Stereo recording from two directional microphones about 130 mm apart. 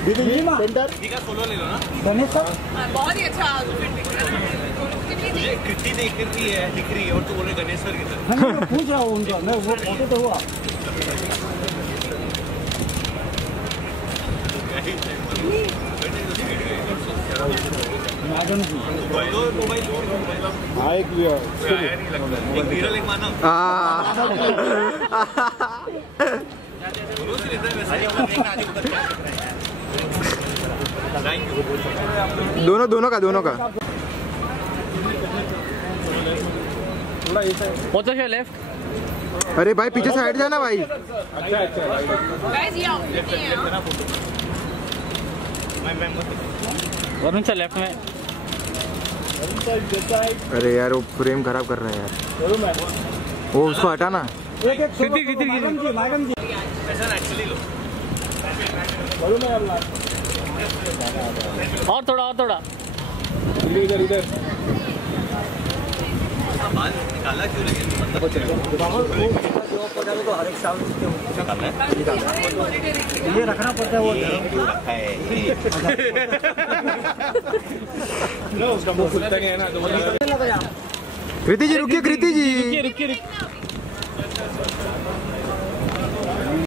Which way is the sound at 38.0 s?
35° right (ahead or behind).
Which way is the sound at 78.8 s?
35° left (ahead or behind).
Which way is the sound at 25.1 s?
5° left (ahead or behind).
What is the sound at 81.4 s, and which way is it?
Speech, centre (ahead or behind).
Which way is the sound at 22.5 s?
Centre (ahead or behind).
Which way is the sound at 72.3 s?
15° left (ahead or behind).